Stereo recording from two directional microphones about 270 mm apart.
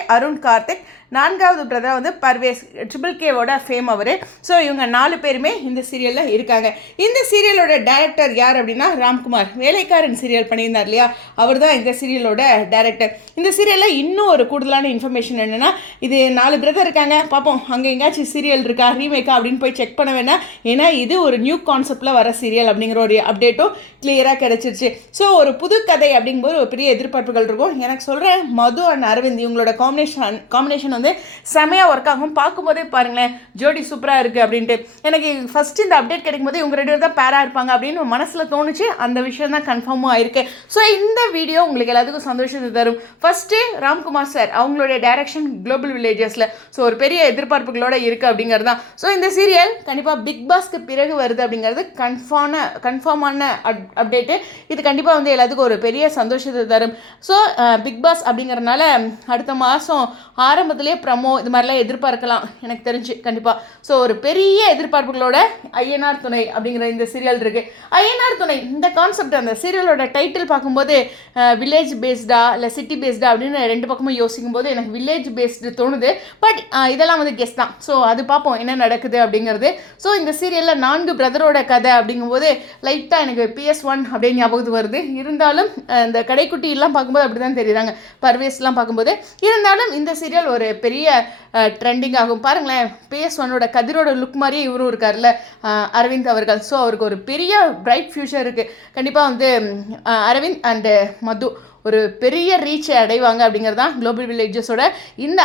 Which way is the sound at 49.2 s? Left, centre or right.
Centre.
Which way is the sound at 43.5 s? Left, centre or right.
Centre.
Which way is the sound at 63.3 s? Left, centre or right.
Centre.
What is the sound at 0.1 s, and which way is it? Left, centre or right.
A woman's voice, centre.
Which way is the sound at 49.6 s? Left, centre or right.
Centre.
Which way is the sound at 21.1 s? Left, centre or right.
Left.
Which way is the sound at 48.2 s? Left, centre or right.
Centre.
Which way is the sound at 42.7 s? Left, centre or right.
Centre.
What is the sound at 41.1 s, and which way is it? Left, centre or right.
Speech, centre.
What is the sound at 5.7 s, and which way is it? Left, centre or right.
A woman's voice, left.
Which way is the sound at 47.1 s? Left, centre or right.
Centre.